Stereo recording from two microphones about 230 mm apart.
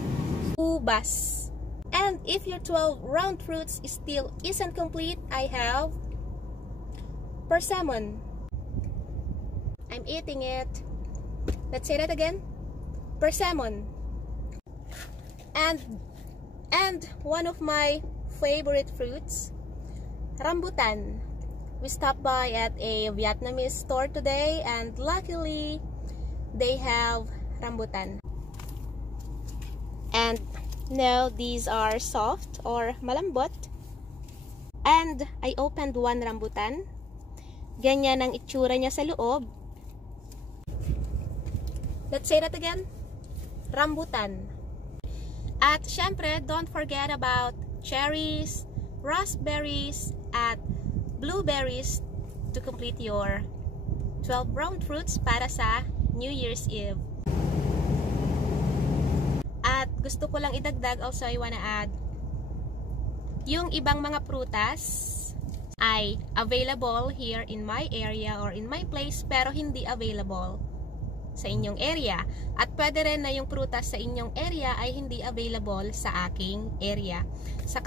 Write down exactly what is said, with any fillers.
ubas. And if your twelve round fruits still isn't complete, I have persimmon. I'm eating it. Let's say that again. Persimmon. And and one of my favorite fruits, rambutan. We stopped by at a Vietnamese store today, and luckily they have rambutan. And no, these are soft or malambot. And I opened one rambutan. Ganyan ang itsura niya sa loob. Let's say that again. Rambutan. At syempre, don't forget about cherries, raspberries, at blueberries to complete your twelve round fruits para sa New Year's Eve. At gusto ko lang idagdag, also I wanna add, yung ibang mga prutas ay available here in my area or in my place, pero hindi available sa inyong area. At pwede rin na yung prutas sa inyong area ay hindi available sa aking area. Sa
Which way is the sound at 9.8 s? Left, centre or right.
Centre.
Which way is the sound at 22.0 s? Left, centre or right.
Centre.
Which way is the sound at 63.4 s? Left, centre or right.
Centre.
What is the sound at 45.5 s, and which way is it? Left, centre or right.
A woman's voice, centre.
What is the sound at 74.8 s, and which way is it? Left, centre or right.
A woman's voice, centre.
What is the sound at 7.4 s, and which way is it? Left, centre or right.
Speech, centre.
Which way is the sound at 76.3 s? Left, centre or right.
Centre.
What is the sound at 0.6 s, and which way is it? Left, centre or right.
A woman's voice, centre.